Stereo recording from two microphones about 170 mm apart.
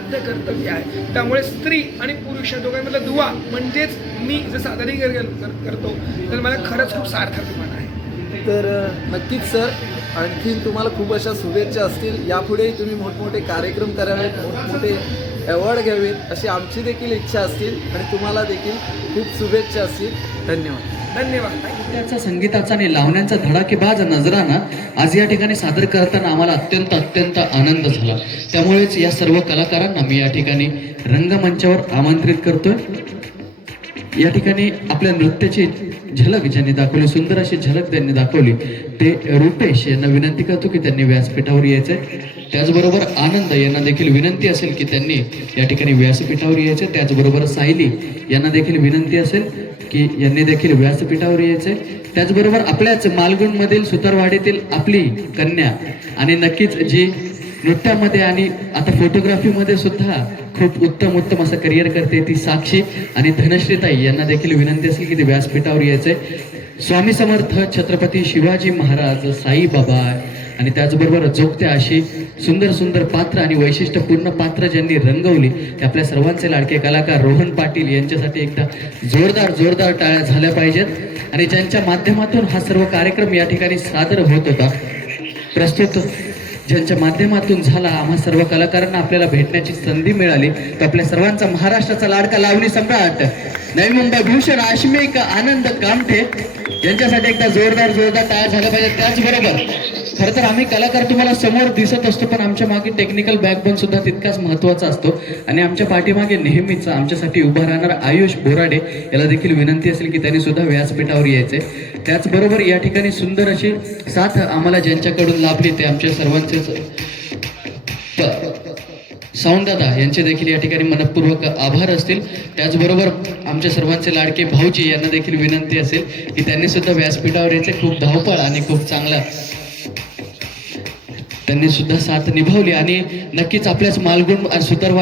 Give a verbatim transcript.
कर्तव्य आहे. त्यामुळे स्त्री आणि पुरुष दोघांमधला दुवा म्हणजेच मी जे सादरीकरण करतो तर मला खरंच खूप सार्थकपणा आहे. तर नक्कीच सर, आणखीन तुम्हाला खूप अशा शुभेच्छा असतील. यापुढेही तुम्ही मोठमोठे कार्यक्रम करावेत, मोठमोठे अवॉर्ड घ्यावेत अशी आमची देखील इच्छा असतील आणि तुम्हाला देखील खूप शुभेच्छा असतील. धन्यवाद. धन्यवाद. त्याचा संगीताचा आणि लावण्यांचा धडाकेबाज नजराना आज या ठिकाणी सादर करताना आम्हाला अत्यंत अत्यंत आनंद झाला. त्यामुळेच या सर्व कलाकारांना मी या ठिकाणी रंगमंचावर आमंत्रित करतोय. या ठिकाणी आपल्या नृत्याची झलक ज्यांनी दाखवली, सुंदर अशी झलक त्यांनी दाखवली, ते रुपेश यांना विनंती करतो की त्यांनी व्यासपीठावर यायचंय. त्याचबरोबर आनंद यांना देखील विनंती असेल की त्यांनी या ठिकाणी व्यासपीठावर यायचे. त्याचबरोबर सायली यांना देखील विनंती असेल की यांनी देखील व्यासपीठावर यायचे. त्याचबरोबर आपल्याच मालगुणमधील सुतारवाडीतील आपली कन्या आणि नक्कीच जी नृत्यामध्ये आणि आता फोटोग्राफीमध्ये सुद्धा खूप उत्तम उत्तम असं करिअर करते ती साक्षी आणि धनश्रीताई यांना देखील विनंती असेल की ते व्यासपीठावर यायचे. स्वामी समर्थ छत्रपती शिवाजी महाराज, साईबाबा आणि त्याचबरोबर जोगत्या अशी सुंदर सुंदर पात्र आणि वैशिष्ट्यपूर्ण पात्र ज्यांनी रंगवली ते आपल्या सर्वांचे लाडके कलाकार रोहन पाटील यांच्यासाठी एकदा जोरदार जोरदार टाळ्या झाल्या पाहिजेत. आणि ज्यांच्या माध्यमातून हा सर्व कार्यक्रम या ठिकाणी सादर होत होता, प्रस्तुत ज्यांच्या माध्यमातून झाला, आम्हा सर्व कलाकारांना आपल्याला भेटण्याची संधी मिळाली, तर आपल्या सर्वांचा महाराष्ट्राचा लाडका लावणी सम्राट नवी मुंबई भूषण आश्मिक आनंद कामठे यांच्यासाठी एकदा जोरदार जोरदार टाळ्या झाल्या पाहिजे. त्याचबरोबर खरं तर आम्ही कलाकार तुम्हाला समोर दिसत असतो, पण आमच्या मागे टेक्निकल बॅकबोन सुद्धा तितकाच महत्त्वाचा असतो. आणि आमच्या पाठीमागे नेहमीच आमच्यासाठी उभा राहणार आयुष बोराडे याला देखील विनंती असेल की त्यांनी सुद्धा व्यासपीठावर यायचे. त्याचबरोबर या ठिकाणी सुंदर अशी साथ आम्हाला ज्यांच्याकडून लाभली ते आमच्या सर्वांचेच साऊंडदादा यांचे देखील या ठिकाणी मनपूर्वक आभार असतील. त्याचबरोबर आमच्या सर्वांचे लाडके भाऊजी यांना देखील विनंती असेल की त्यांनी सुद्धा व्यासपीठावर यायचे. खूप धावपळ आणि खूप चांगला त्यांनी सुद्धा साथ निभावली आणि नक्कीच आपल्याच मालगुण सुतारवाडी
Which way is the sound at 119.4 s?
55° left (ahead or behind).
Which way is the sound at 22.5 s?
60° left (ahead or behind).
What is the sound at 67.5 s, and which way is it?
A man's voice, 60° left (ahead or behind).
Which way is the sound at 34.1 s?
60° left (ahead or behind).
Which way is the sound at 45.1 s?
50° left (ahead or behind).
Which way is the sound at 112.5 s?
70° left (ahead or behind).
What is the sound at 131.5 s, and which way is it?
A man's voice, 55° left (ahead or behind).